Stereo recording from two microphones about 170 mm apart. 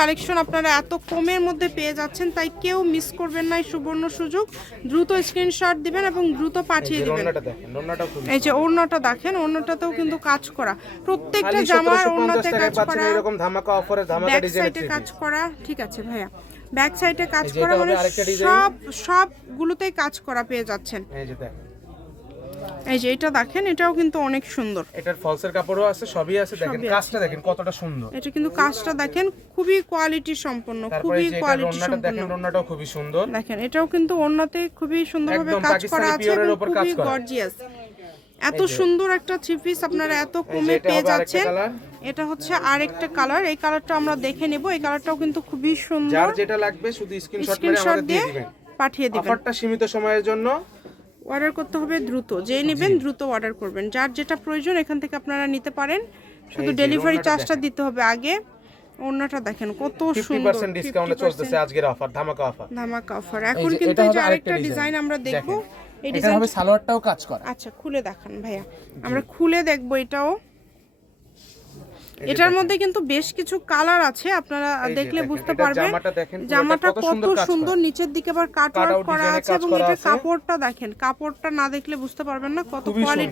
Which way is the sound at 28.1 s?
10° right (ahead or behind).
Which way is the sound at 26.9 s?
10° left (ahead or behind).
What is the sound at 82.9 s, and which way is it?
Speech, 10° left (ahead or behind).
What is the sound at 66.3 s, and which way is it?
Speech, 20° right (ahead or behind).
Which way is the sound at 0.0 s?
Centre (ahead or behind).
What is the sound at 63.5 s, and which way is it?
Speech, 25° left (ahead or behind).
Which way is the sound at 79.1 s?
15° right (ahead or behind).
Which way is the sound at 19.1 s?
5° right (ahead or behind).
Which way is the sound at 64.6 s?
10° left (ahead or behind).